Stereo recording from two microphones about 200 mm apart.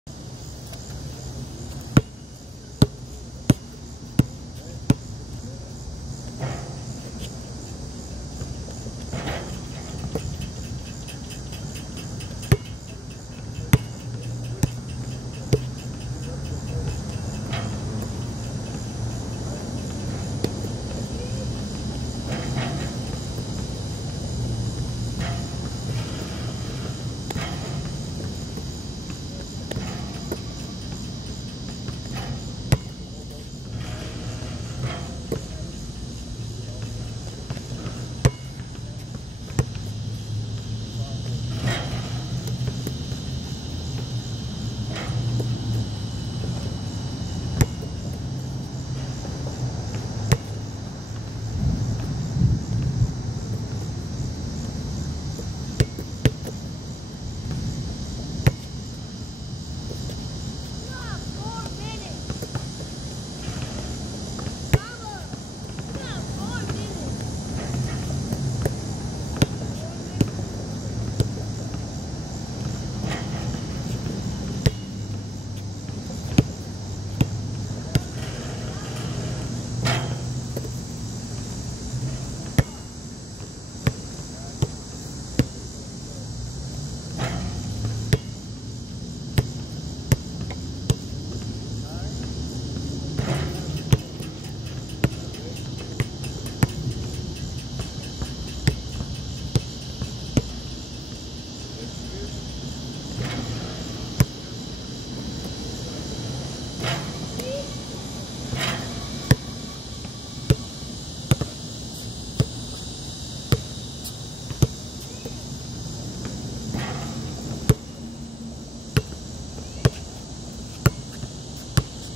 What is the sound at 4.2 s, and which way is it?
Basketball bounce, 30° right (ahead or behind).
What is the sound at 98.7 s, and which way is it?
Cricket, 35° right (ahead or behind).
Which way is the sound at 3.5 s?
30° right (ahead or behind).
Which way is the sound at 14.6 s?
35° right (ahead or behind).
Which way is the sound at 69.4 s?
35° right (ahead or behind).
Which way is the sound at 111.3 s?
30° right (ahead or behind).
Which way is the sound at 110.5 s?
35° right (ahead or behind).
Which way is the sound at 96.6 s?
35° right (ahead or behind).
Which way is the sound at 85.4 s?
35° right (ahead or behind).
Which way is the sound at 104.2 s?
40° right (ahead or behind).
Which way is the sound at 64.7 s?
35° right (ahead or behind).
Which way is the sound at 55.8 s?
35° right (ahead or behind).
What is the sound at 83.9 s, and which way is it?
Basketball bounce, 35° right (ahead or behind).